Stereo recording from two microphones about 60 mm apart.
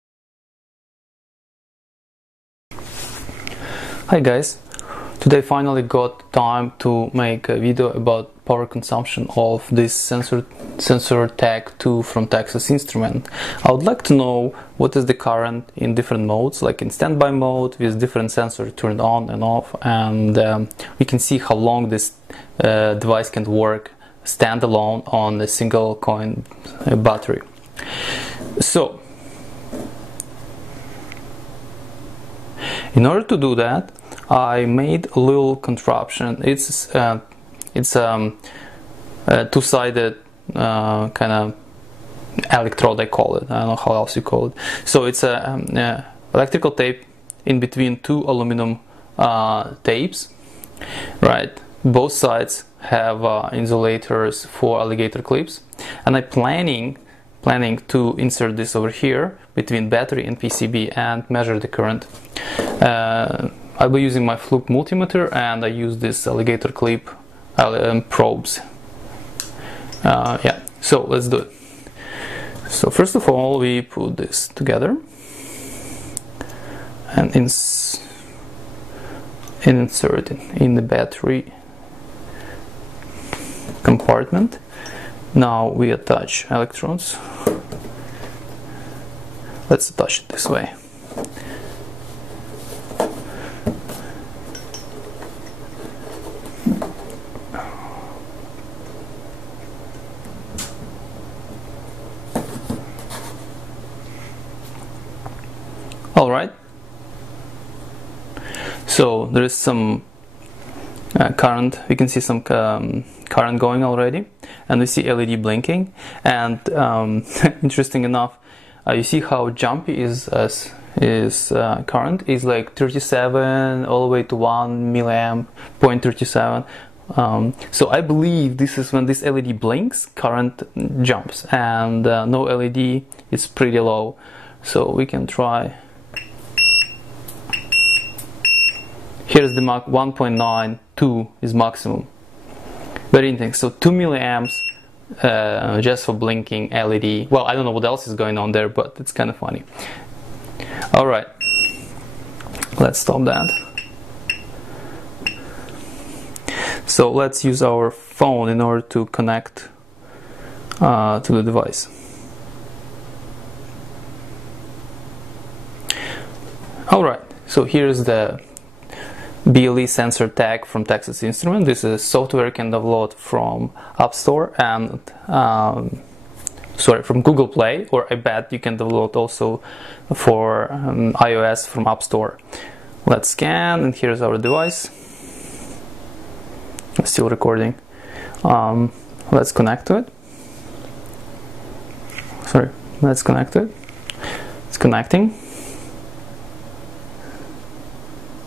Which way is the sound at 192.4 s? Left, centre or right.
Centre.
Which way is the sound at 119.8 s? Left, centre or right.
Centre.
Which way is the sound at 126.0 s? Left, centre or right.
Centre.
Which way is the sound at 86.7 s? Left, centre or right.
Centre.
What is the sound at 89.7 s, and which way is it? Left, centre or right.
Speech, centre.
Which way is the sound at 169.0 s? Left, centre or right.
Centre.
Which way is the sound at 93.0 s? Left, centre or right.
Centre.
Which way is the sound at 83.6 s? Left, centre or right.
Centre.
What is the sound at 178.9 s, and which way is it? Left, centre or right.
Speech, centre.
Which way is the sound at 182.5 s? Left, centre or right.
Centre.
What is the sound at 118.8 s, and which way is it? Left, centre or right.
Speech, centre.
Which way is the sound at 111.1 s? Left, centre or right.
Centre.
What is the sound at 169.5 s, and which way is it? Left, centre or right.
Speech, centre.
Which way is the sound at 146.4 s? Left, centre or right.
Centre.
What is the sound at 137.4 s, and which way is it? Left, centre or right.
Smoke detector, left.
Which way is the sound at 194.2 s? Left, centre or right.
Centre.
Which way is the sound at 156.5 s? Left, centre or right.
Centre.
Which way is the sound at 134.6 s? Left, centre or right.
Centre.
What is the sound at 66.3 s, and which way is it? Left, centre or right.
Speech, centre.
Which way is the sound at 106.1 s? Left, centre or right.
Centre.